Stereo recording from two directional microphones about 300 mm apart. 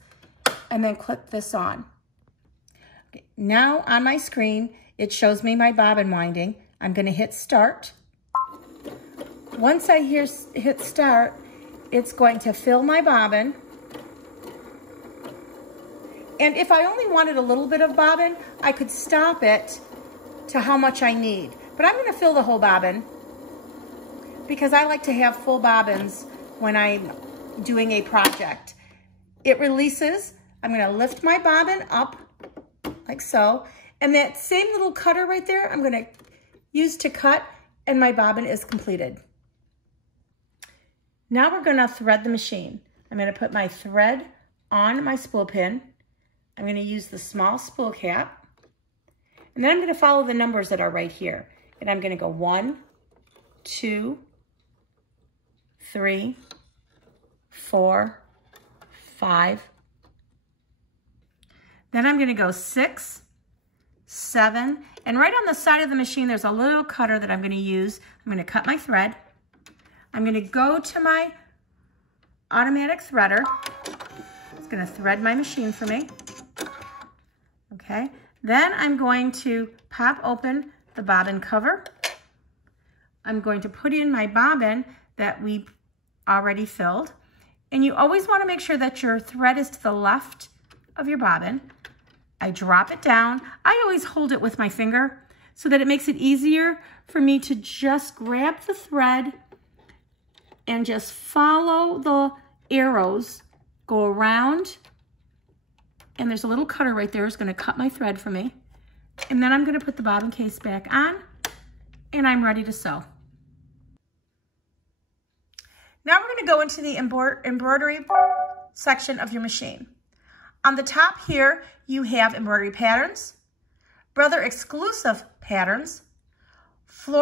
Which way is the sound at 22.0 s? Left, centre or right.
Left.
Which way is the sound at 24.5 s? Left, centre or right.
Left.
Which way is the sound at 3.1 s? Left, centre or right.
Left.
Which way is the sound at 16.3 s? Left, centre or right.
Left.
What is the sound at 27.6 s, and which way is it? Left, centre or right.
A woman's voice, left.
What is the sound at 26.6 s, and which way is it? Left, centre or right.
A woman's voice, left.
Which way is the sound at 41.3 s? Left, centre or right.
Right.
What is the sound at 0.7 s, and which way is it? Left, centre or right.
Speech, centre.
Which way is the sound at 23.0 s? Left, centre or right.
Centre.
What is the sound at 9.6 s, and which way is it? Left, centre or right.
A woman's voice, left.